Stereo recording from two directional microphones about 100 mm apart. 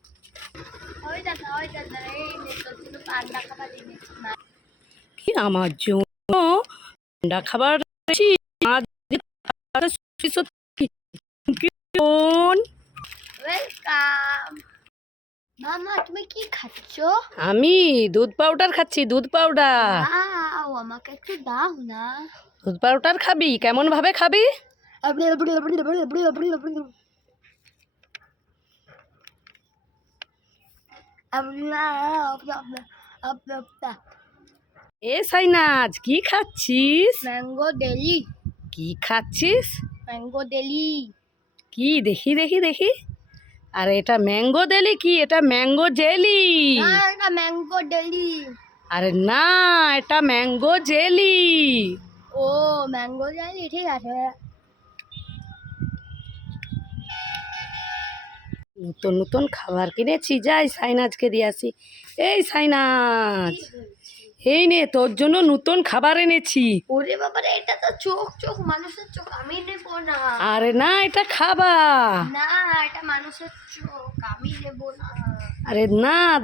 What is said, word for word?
আমার জন্য ঠান্ডা খাবার মামা তুমি কি খাচ্ছ? আমি দুধ পাউডার খাচ্ছি, দুধ পাউডার। আমাকে একটু দাও না। দুধ পাউডার খাবি? কেমন ভাবে খাবি? এ সাইনাজ কি খাচ্ছিস? Mango daily. কি খাচ্ছিস? Mango daily. কি দেখি দেখি দেখি। আর এটা ম্যাঙ্গো ডেলি কি? এটা ম্যাঙ্গো জেলি। না এটা ম্যাঙ্গো ডেলি। আরে না এটা ম্যাঙ্গো জেলি। ও ম্যাঙ্গো জেলি, ঠিক আছে। নতুন নতুন খাবার কিনেছি, যাই সাইনাজকে দিয়ে আসি। এই সাইনাজ এই নে তোর জন্য নতুন খাবার এনেছি। ওরে বাবা রে, এটা তো চোখ চোখ মানুষের চোখ, আমি নেব না। আরে না এটা খাবা। না এটা মানুষের চোখ, আমি নেব না। আরে না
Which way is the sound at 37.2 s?
30° right (ahead or behind).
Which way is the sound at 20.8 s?
35° right (ahead or behind).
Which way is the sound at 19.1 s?
10° right (ahead or behind).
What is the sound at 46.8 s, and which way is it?
A child's voice, 35° right (ahead or behind).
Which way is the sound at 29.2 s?
30° right (ahead or behind).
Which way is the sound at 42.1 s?
20° left (ahead or behind).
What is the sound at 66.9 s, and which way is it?
A woman's voice, 40° right (ahead or behind).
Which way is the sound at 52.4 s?
30° right (ahead or behind).